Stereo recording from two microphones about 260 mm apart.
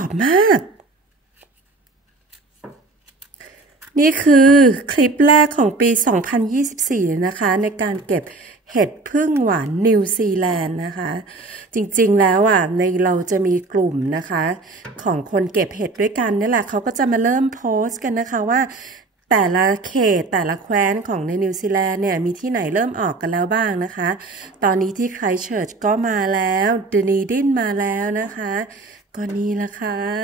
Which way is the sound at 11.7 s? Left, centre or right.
Right.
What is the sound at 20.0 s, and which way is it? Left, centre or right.
A woman's voice, right.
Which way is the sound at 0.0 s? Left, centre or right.
Right.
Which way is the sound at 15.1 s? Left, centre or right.
Right.